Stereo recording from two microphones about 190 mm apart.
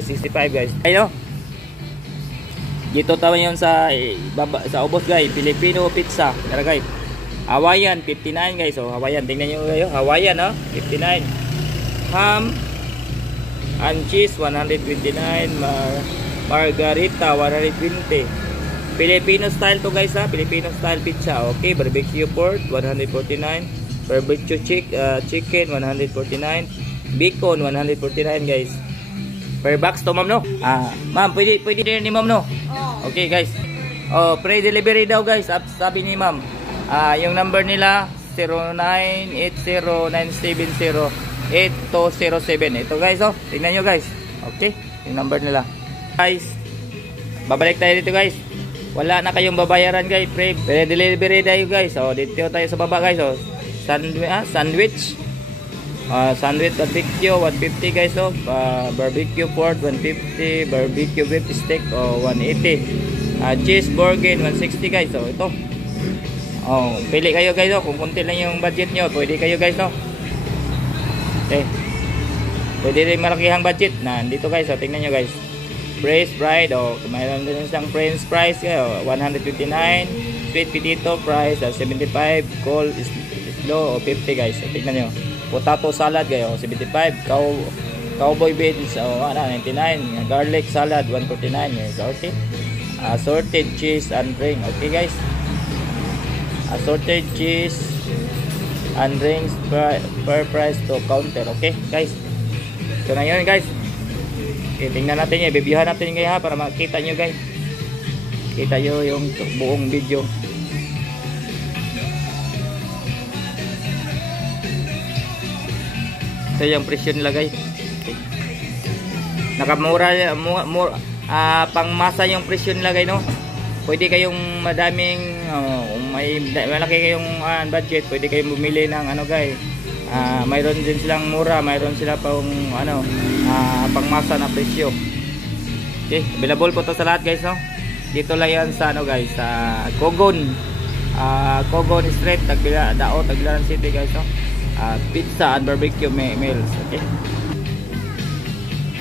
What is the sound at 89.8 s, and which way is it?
Speech, 5° right (ahead or behind).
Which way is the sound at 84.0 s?
5° right (ahead or behind).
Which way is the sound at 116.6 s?
5° right (ahead or behind).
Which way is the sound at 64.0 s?
5° right (ahead or behind).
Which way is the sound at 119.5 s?
5° right (ahead or behind).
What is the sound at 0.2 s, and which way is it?
Speech, 10° right (ahead or behind).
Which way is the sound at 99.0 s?
5° right (ahead or behind).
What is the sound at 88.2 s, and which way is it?
Speech, 5° right (ahead or behind).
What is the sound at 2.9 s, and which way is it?
Speech, 15° right (ahead or behind).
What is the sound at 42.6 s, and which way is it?
Speech, 10° right (ahead or behind).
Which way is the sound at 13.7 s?
10° right (ahead or behind).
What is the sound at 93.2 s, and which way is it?
Speech, 5° right (ahead or behind).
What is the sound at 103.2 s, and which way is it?
Speech, 10° right (ahead or behind).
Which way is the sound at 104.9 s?
10° right (ahead or behind).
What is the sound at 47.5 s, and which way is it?
Speech, 5° right (ahead or behind).